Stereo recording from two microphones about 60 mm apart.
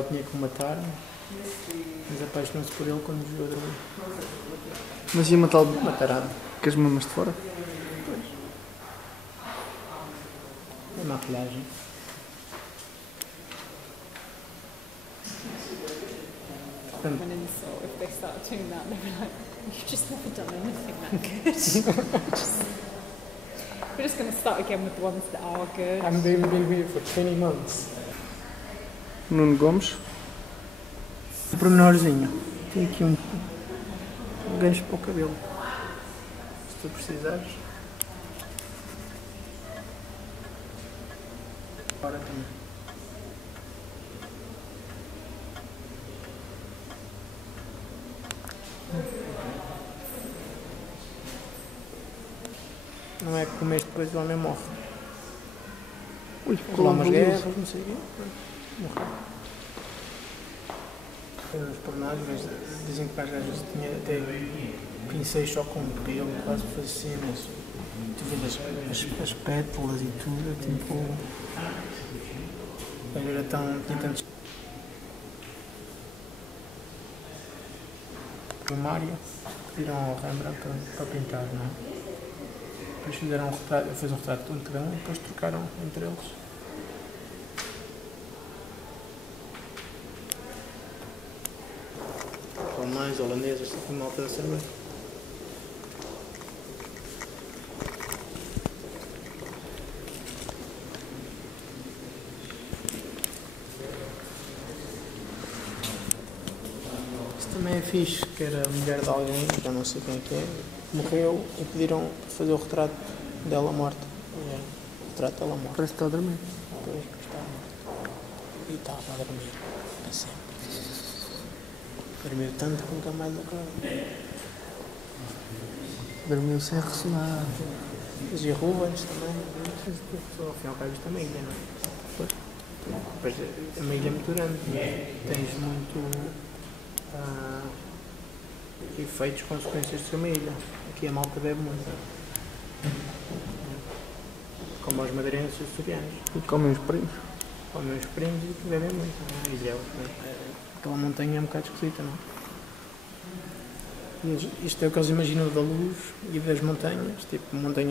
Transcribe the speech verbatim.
некому matar-me, mas apaixonou-se por ele quando jogou a droga. Mas ia matá-lo de matarado? Com as mamas de fora? Pois. A maquilhagem. And then so if they start doing that, they'll be like, you've just never done anything that good. just, we're just going to start again with the ones that are good. I haven't even been here for twenty months. Nuno Gomes. Um pormenorzinho. Tem aqui um, um gancho para o cabelo. Se tu precisares. Agora também. Não é que comes depois o homem morre. Ui, ficou lá umas guerras, não sei o quê. Morreu. Os pormenores, dizem que para as gajas tinha até pincéis só com pelo, quase fascinas. Tu vês as, as pétalas e tudo, tipo. Era tão. Tinha tantos. O Mário pediram ao Rembrandt para, para pintar, não é? Depois fizeram um retrato, fez um retrato de um de cada um e depois trocaram entre eles. Alemães, holandeses, sempre mal para ser bem. Isso também é fixe, que era a mulher de alguém, já não sei quem é que é. Morreu e pediram fazer o retrato dela morta. O retrato dela morta. Parece que está a dormir. Pois, estava morta. E estava a dormir. Para sempre. Dormiu tanto que nunca mais acordou. Dormiu sem ressonar. Fazia Rubens também. Ao fim e ao cabo isto é uma ilha, não é? Pois é uma ilha muito grande. Tens muito. Uh, efeitos, consequências de ser uma ilha. Aqui a malta bebe muito. Como os madeirenses e os açorianos. E comem os primos. Comem os primos e bebem muito. E ilhéus. Aquela montanha é um bocado esquisita, não é? Isto é o que eles imaginam da luz e das montanhas. Tipo, montanhas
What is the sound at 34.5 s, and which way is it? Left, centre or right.
Speech, right.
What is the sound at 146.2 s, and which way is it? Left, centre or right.
Speech, centre.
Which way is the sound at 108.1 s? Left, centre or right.
Centre.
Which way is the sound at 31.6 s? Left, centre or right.
Right.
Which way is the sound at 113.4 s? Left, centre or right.
Centre.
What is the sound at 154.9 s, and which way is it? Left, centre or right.
Speech, left.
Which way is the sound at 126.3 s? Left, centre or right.
Centre.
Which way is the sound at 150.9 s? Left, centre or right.
Left.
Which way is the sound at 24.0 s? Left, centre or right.
Left.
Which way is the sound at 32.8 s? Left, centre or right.
Right.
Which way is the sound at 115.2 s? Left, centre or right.
Centre.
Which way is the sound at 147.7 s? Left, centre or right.
Right.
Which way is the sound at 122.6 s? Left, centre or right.
Centre.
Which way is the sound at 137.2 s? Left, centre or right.
Right.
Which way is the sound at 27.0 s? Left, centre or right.
Centre.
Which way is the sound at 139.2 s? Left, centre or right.
Right.